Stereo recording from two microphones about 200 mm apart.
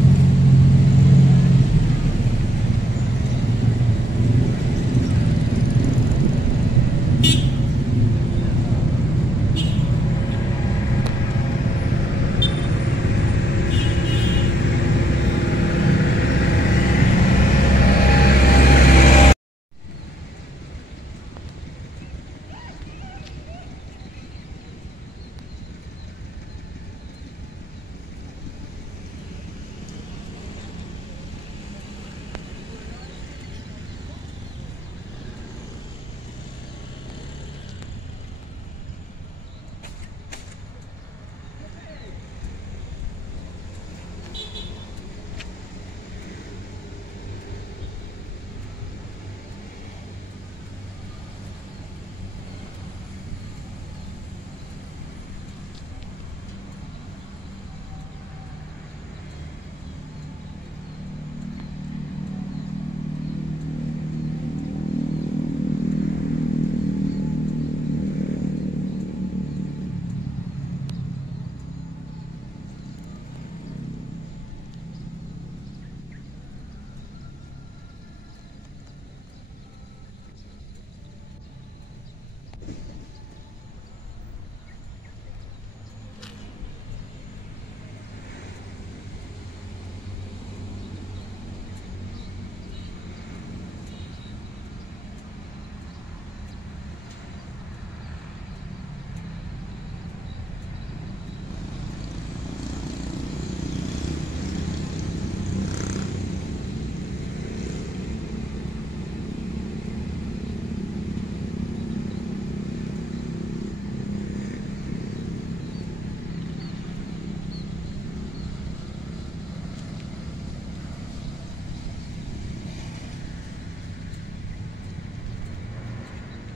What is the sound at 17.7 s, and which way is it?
Vehicle, 50° left (ahead or behind).